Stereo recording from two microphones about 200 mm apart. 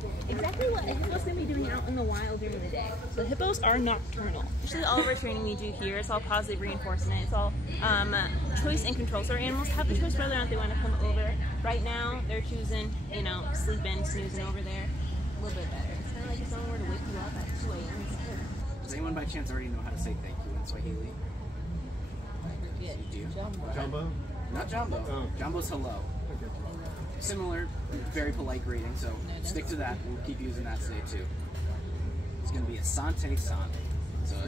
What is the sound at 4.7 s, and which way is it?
A woman's voice, 15° left (ahead or behind).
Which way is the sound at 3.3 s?
40° left (ahead or behind).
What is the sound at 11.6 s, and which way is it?
Speech, centre (ahead or behind).